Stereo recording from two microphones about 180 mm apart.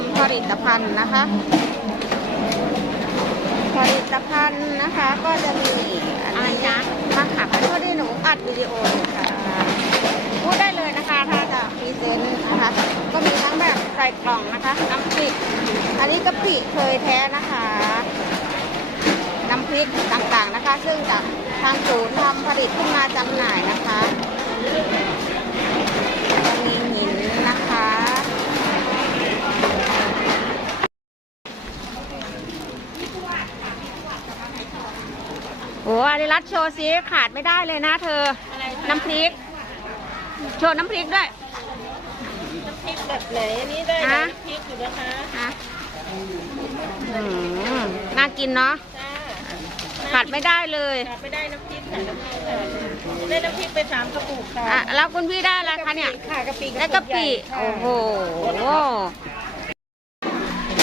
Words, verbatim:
ผลิตภัณฑ์นะคะผลิตภัณฑ์นะคะก็จะมีอะไรนะมาขับพอดีหนูอัดวิดีโออยู่ค่ะพูดได้เลยนะคะถ้าจะพรีเซนต์นะคะก็มีทั้งแบบใส่กล่องนะคะน้ำพริกอันนี้กะปิเคยแท้นะคะน้ำพริกต่างๆนะคะซึ่งจากทางศูนย์ทำผลิตขึ้นมาจำหน่ายนะคะจะมีหินนะคะโอ้อาริรัตโชว์ซิขาดไม่ได้เลยนะเธอน้ำพริกโชว์น้ำพริกด้วยน้ำพริกแบบไหนอันนี้ได้น้ำพริกอยู่นะคะอ่ะน่ากินเนาะขาดไม่ได้เลยขาดไม่ได้น้ำพริกใส่น้ำพริกได้น้ำพริกไปสามกระปุกค่ะแล้วคุณพี่ได้อะไรคะเนี่ยค่ะกะปิได้กะปิโอ้โห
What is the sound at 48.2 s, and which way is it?
Speech, centre (ahead or behind).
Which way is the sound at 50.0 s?
Centre (ahead or behind).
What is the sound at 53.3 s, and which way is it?
Speech, centre (ahead or behind).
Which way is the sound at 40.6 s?
5° right (ahead or behind).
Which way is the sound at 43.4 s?
Centre (ahead or behind).